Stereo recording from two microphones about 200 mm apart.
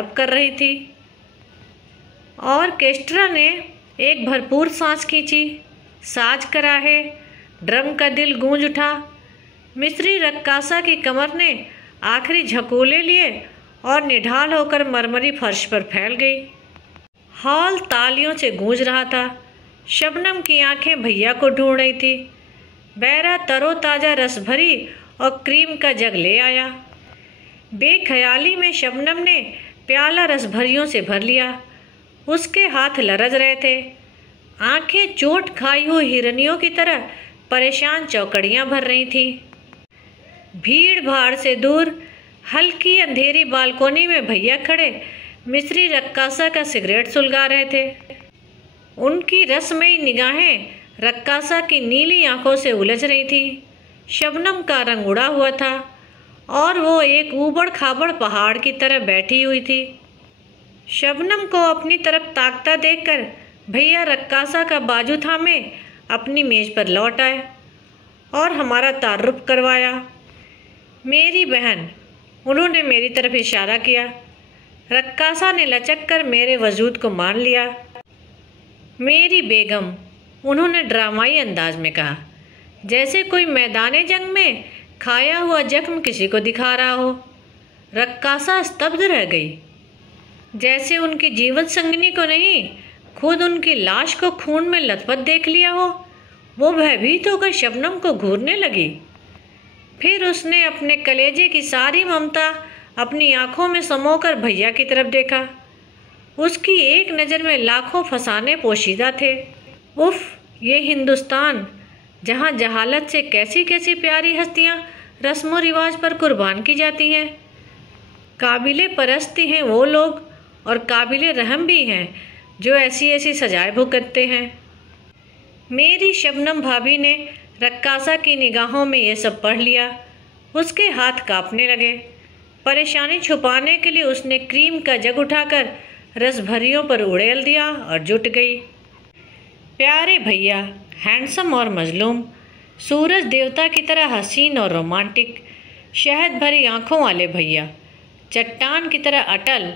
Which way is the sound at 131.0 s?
15° right (ahead or behind).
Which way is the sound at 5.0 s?
15° right (ahead or behind).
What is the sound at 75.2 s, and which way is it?
Speech, 15° right (ahead or behind).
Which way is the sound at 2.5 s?
15° right (ahead or behind).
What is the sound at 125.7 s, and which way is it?
A woman's voice, 15° right (ahead or behind).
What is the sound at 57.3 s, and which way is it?
A woman's voice, centre (ahead or behind).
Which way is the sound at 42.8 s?
15° right (ahead or behind).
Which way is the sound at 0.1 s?
15° right (ahead or behind).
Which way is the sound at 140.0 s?
5° right (ahead or behind).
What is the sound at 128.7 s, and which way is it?
A woman's voice, 15° right (ahead or behind).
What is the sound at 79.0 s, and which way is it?
Speech, 15° right (ahead or behind).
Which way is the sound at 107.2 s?
15° right (ahead or behind).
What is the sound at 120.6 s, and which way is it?
A woman's voice, 15° right (ahead or behind).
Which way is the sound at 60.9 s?
15° right (ahead or behind).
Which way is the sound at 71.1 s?
15° right (ahead or behind).